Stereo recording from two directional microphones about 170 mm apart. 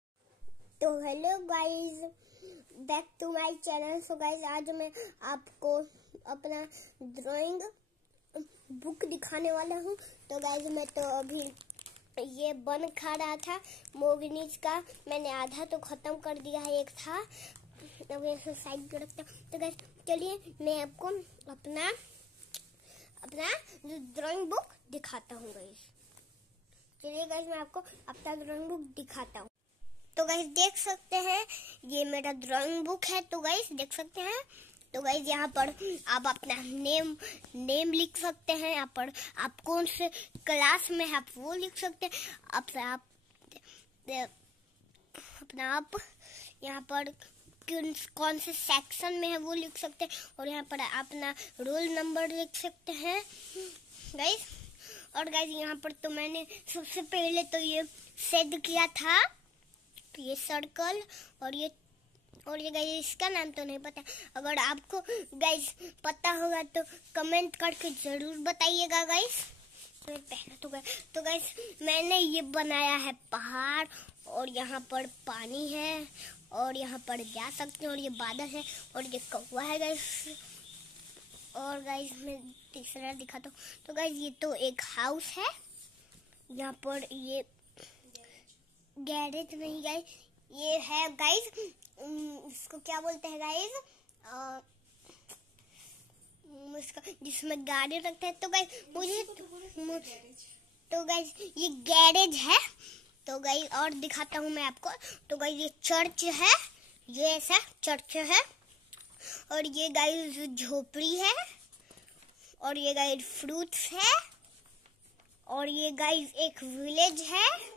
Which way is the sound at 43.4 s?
5° right (ahead or behind).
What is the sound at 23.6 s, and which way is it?
A woman's voice, centre (ahead or behind).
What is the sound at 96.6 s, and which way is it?
A child's voice, 5° right (ahead or behind).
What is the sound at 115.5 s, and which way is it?
A woman's voice, 10° right (ahead or behind).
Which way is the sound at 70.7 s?
10° right (ahead or behind).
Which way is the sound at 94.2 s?
5° right (ahead or behind).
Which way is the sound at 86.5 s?
10° right (ahead or behind).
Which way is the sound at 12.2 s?
Centre (ahead or behind).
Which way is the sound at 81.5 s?
Centre (ahead or behind).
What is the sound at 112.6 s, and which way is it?
A child's voice, 5° right (ahead or behind).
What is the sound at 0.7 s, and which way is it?
A child's voice, 15° right (ahead or behind).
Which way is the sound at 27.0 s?
10° right (ahead or behind).